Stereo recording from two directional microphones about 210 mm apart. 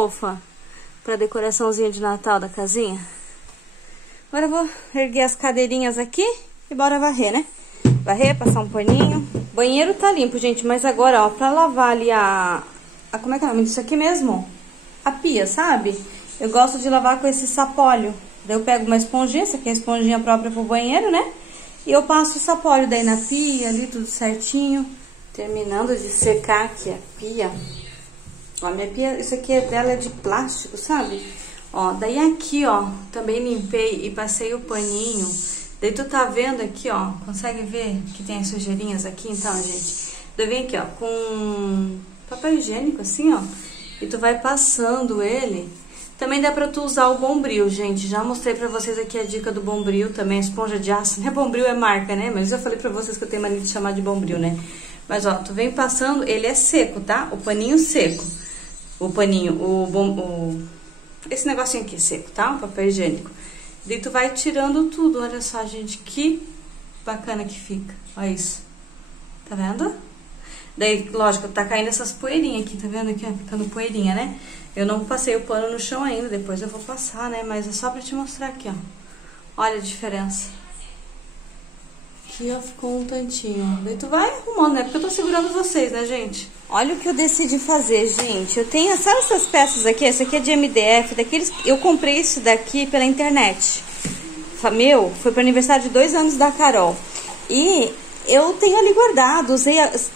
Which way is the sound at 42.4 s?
10° left (ahead or behind).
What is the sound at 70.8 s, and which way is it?
Speech, 5° left (ahead or behind).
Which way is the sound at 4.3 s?
10° left (ahead or behind).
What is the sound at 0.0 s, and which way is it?
A woman's voice, 10° left (ahead or behind).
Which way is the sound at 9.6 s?
5° right (ahead or behind).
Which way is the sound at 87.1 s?
15° left (ahead or behind).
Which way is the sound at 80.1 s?
Centre (ahead or behind).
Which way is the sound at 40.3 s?
5° left (ahead or behind).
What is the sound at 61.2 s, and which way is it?
Speech, centre (ahead or behind).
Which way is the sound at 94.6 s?
5° left (ahead or behind).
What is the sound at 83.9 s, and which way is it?
A woman's voice, 15° left (ahead or behind).